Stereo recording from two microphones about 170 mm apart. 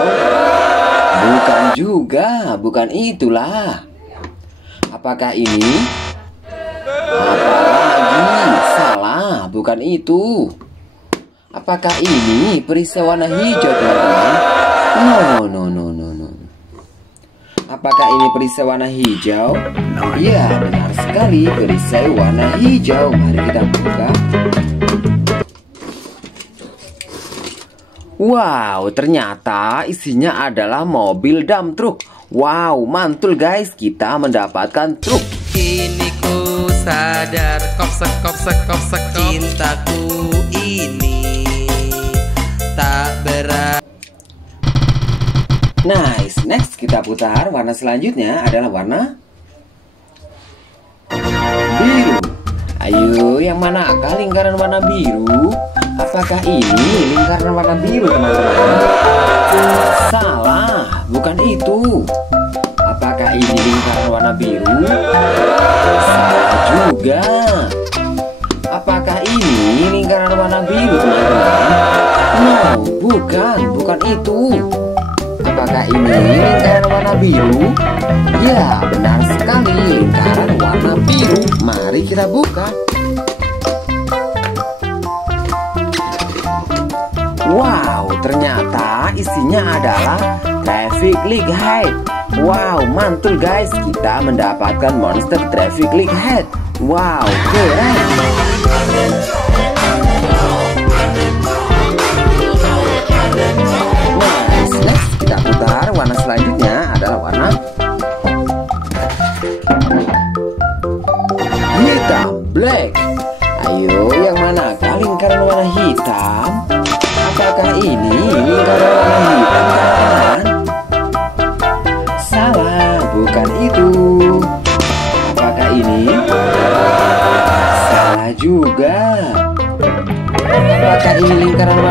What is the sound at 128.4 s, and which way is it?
Music, 45° left (ahead or behind).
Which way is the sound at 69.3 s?
Centre (ahead or behind).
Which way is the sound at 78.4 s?
20° left (ahead or behind).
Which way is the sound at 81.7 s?
20° left (ahead or behind).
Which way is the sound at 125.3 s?
Centre (ahead or behind).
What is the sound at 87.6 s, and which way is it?
Speech, 20° left (ahead or behind).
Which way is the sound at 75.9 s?
Centre (ahead or behind).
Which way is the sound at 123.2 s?
Centre (ahead or behind).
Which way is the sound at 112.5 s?
25° left (ahead or behind).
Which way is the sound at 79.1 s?
Centre (ahead or behind).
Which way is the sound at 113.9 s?
Centre (ahead or behind).